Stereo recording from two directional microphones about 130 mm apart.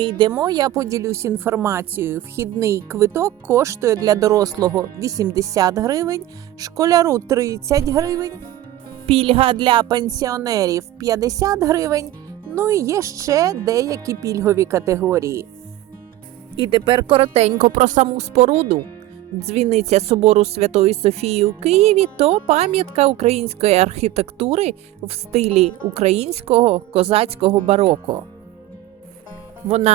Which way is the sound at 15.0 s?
20° right (ahead or behind).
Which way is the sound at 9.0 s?
45° right (ahead or behind).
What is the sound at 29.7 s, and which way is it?
Speech, 55° right (ahead or behind).